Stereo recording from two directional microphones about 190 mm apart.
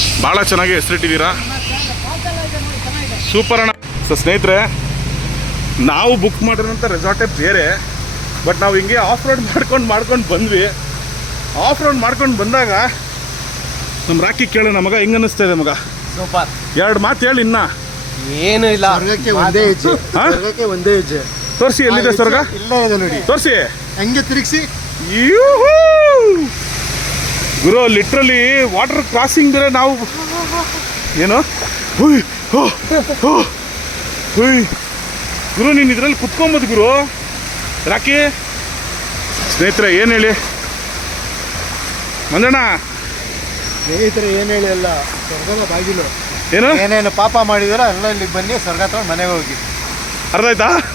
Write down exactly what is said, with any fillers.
ಭಾಳ ಚೆನ್ನಾಗಿ ಹೆಸರಿಟ್ಟಿದ್ದೀರಾ, ಸೂಪರ್ ಅಣ್ಣ. ಸೊ ಸ್ನೇಹಿತರೆ, ನಾವು ಬುಕ್ ಮಾಡಿರೋಂಥ ರೆಸಾರ್ಟೇ ಬೇರೆ, ಬಟ್ ನಾವು ಹಿಂಗೆ ಆಫ್ ರೋಡ್ ಮಾಡ್ಕೊಂಡು ಮಾಡ್ಕೊಂಡು ಬಂದ್ವಿ. ಆಫ್ ರೋಡ್ ಮಾಡ್ಕೊಂಡು ಬಂದಾಗ ನಮ್ಮ ರಾಕಿ ಕೇಳೋಣ, ಮಗ ಹೆಂಗೆ ಅನ್ನಿಸ್ತಾ ಇದೆ ಮಗ? ಸೂಪರ್. ಎರಡು ಮಾತು ಹೇಳಿ. ಇನ್ನ ಏನು ಇಲ್ಲ, ಒಂದೇ ಹೆಜ್ಜೆ ಒಂದೇ ಹೆಜ್ಜೆ ತೋರಿಸಿ. ಎಲ್ಲಿದೆ ಸ್ವರ್ಗ? ಇಲ್ಲ ಇದೆ ನೋಡಿ, ತೋರಿಸಿ. ಹಂಗೆ ತಿರುಗಿಸಿ. ಗುರು ಲಿಟ್ರಲಿ ವಾಟರ್ ಕ್ರಾಸಿಂಗ್ ಬೇರೆ. ನಾವು ಏನು ಗುರು ನೀನು ಇದರಲ್ಲಿ ಕುತ್ಕೊಂಬೋದು ಗುರು. ರಾಕಿ ಸ್ನೇಹಿತರೆ ಏನು ಹೇಳಿ ಮಂಜಣ್ಣ? ಸ್ನೇಹಿತರೆ ಏನು ಹೇಳಿ ಅಲ್ಲ, ಸ್ವರ್ಗದ ಬಾಗಿಲು. ಏನು ಏನೇನು ಪಾಪ ಮಾಡಿದಾರೋ ಎಲ್ಲ ಇಲ್ಲಿಗೆ ಬನ್ನಿ, ಸ್ವರ್ಗ ತಗೊಂಡು ಮನೆಗೆ ಹೋಗಿ. ಅರ್ಥ ಆಯ್ತಾ?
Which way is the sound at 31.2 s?
10° left (ahead or behind).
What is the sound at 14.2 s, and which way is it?
Speech, 65° left (ahead or behind).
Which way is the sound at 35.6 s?
Centre (ahead or behind).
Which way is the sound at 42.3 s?
5° left (ahead or behind).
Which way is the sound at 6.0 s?
50° left (ahead or behind).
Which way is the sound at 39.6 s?
5° left (ahead or behind).